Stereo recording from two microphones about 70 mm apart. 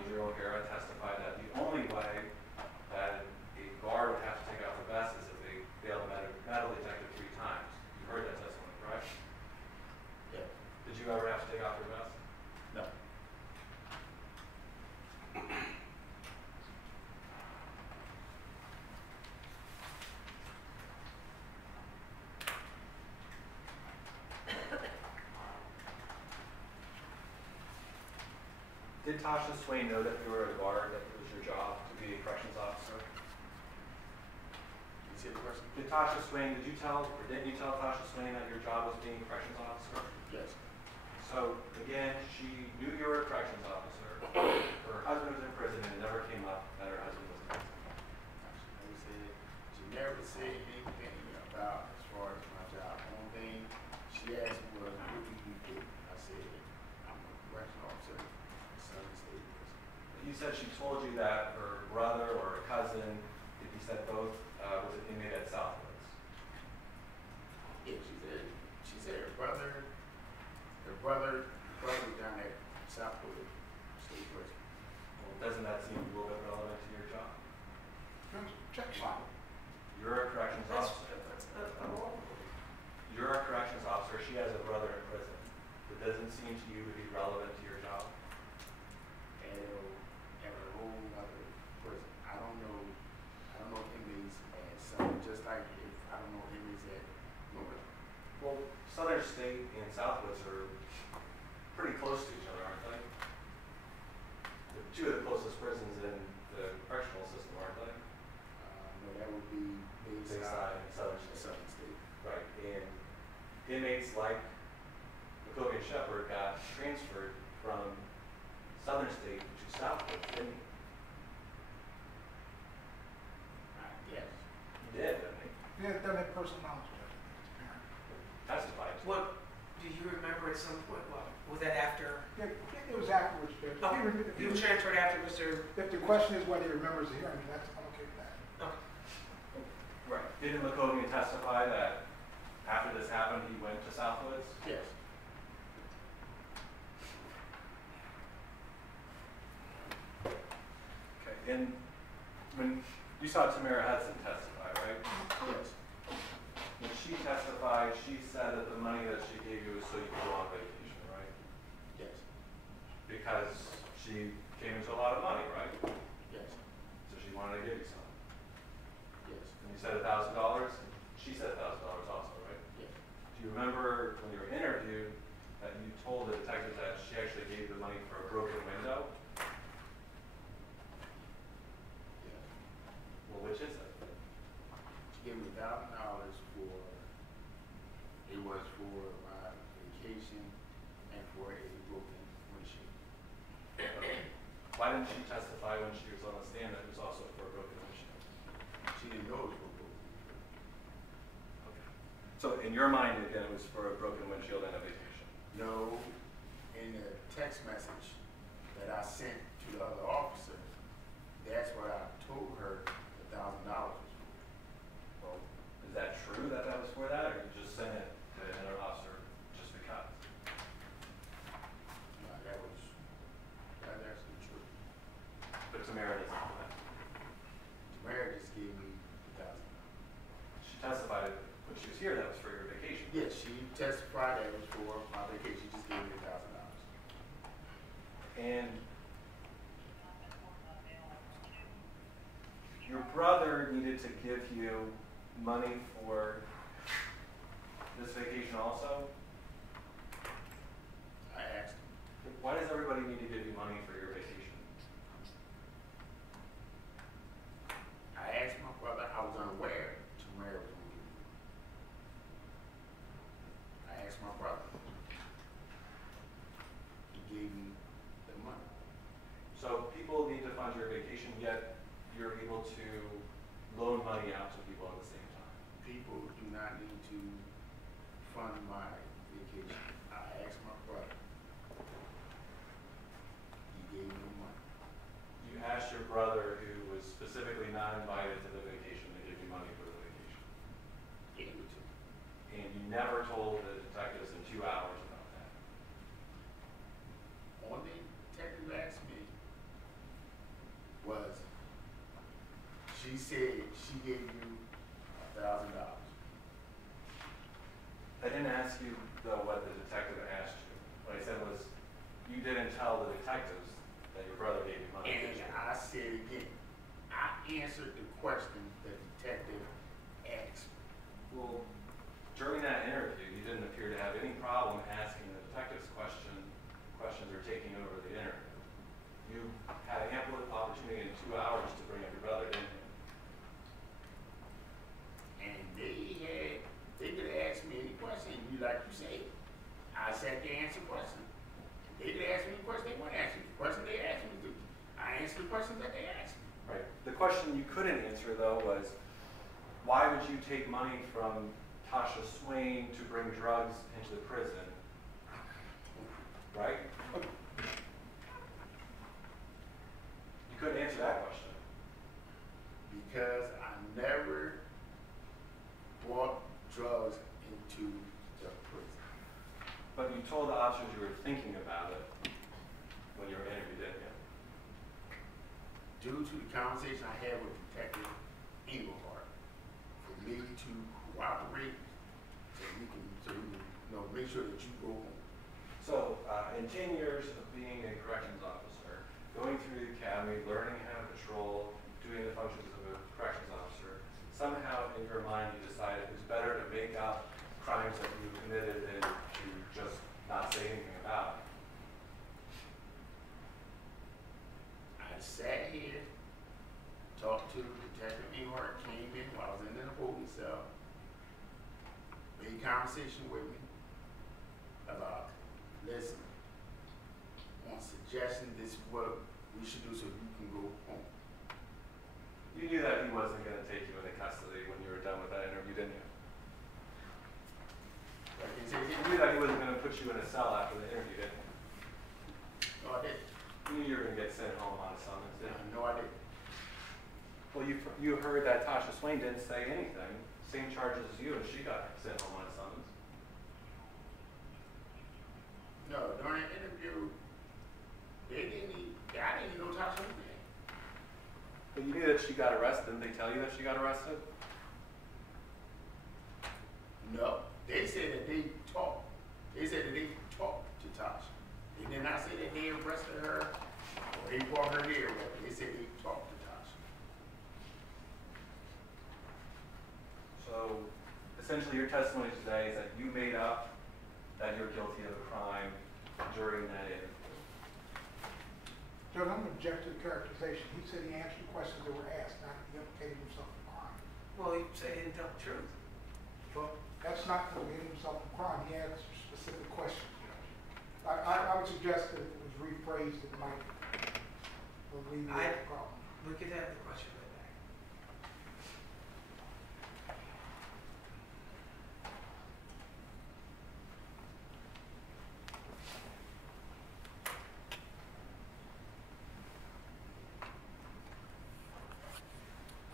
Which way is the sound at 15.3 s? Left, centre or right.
Centre.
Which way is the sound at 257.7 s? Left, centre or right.
Centre.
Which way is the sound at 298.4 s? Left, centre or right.
Centre.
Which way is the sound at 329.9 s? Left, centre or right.
Centre.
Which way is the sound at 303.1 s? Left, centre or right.
Centre.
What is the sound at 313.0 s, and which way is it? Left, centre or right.
A man's voice, centre.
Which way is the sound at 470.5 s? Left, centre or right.
Left.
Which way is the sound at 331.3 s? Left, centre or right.
Centre.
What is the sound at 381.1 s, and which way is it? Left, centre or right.
Speech, centre.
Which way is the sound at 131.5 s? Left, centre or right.
Centre.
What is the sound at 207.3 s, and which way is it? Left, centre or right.
Speech, centre.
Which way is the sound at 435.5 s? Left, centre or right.
Centre.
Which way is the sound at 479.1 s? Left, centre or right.
Centre.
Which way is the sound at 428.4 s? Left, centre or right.
Centre.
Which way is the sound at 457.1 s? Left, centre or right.
Centre.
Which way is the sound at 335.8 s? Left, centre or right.
Centre.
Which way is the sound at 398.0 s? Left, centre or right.
Right.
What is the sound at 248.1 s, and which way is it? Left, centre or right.
Speech, left.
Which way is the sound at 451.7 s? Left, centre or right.
Left.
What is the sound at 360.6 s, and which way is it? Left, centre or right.
A man's voice, centre.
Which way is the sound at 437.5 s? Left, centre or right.
Centre.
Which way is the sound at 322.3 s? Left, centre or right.
Centre.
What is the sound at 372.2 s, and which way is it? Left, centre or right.
Tick-tock, centre.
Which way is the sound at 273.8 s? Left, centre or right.
Centre.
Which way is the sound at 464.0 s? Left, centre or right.
Centre.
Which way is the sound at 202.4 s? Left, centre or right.
Left.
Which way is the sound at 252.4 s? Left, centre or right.
Centre.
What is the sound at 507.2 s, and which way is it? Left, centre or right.
Tick-tock, centre.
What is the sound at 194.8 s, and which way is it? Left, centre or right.
Speech, centre.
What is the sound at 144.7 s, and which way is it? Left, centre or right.
Speech, centre.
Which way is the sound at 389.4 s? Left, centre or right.
Centre.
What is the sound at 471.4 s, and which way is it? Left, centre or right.
Speech, left.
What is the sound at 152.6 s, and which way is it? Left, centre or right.
Speech, left.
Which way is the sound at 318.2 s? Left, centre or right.
Centre.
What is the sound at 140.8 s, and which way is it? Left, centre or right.
Speech, centre.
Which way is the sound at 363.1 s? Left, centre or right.
Centre.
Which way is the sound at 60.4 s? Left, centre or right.
Centre.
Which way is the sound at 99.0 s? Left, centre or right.
Centre.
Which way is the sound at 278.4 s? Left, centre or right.
Centre.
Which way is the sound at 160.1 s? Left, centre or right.
Left.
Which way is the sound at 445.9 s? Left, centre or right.
Centre.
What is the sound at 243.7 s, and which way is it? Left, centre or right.
Speech, left.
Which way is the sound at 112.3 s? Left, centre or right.
Centre.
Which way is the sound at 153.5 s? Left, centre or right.
Left.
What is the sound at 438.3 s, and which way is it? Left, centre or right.
A man's voice, centre.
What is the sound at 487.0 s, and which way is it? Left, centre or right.
A man's voice, centre.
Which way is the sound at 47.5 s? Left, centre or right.
Centre.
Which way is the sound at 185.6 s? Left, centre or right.
Centre.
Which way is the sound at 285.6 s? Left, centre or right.
Centre.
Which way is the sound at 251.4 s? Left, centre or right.
Centre.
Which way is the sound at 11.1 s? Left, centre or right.
Centre.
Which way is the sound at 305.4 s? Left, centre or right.
Centre.